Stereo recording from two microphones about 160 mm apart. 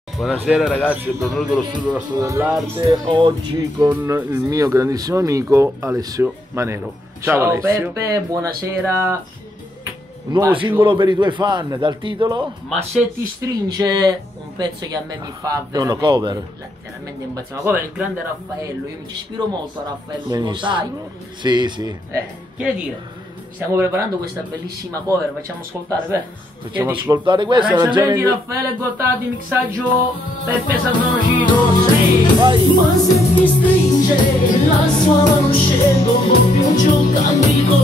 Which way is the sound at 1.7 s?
25° right (ahead or behind).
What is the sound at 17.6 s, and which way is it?
Speech, 10° right (ahead or behind).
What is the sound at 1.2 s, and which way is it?
Speech, centre (ahead or behind).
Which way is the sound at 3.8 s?
20° right (ahead or behind).